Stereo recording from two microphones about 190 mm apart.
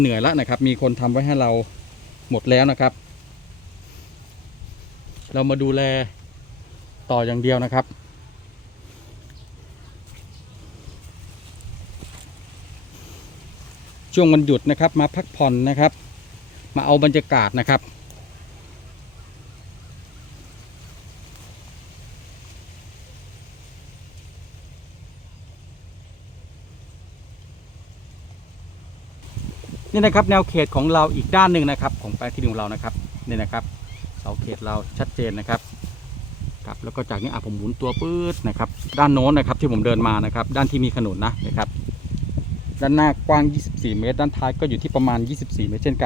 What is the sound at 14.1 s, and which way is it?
Speech, 30° left (ahead or behind).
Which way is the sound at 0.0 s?
50° left (ahead or behind).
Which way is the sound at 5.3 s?
55° left (ahead or behind).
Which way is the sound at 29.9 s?
10° left (ahead or behind).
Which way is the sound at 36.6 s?
10° left (ahead or behind).